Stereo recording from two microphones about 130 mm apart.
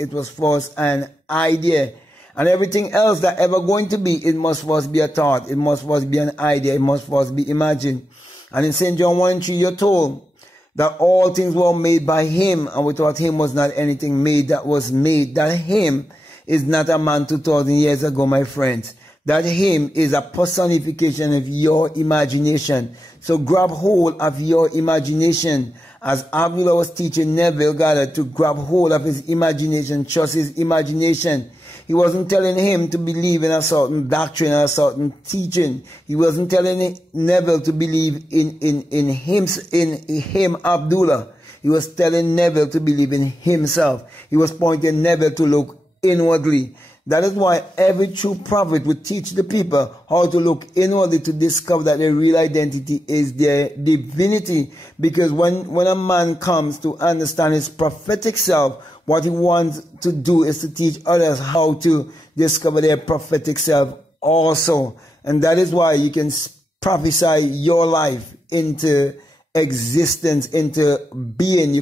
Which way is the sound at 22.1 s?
25° left (ahead or behind).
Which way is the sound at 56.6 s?
35° left (ahead or behind).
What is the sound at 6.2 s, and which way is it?
Speech, 15° left (ahead or behind).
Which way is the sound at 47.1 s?
25° left (ahead or behind).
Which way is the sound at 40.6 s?
20° left (ahead or behind).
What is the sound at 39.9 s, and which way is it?
Speech, 5° left (ahead or behind).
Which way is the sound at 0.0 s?
20° left (ahead or behind).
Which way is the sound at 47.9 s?
35° left (ahead or behind).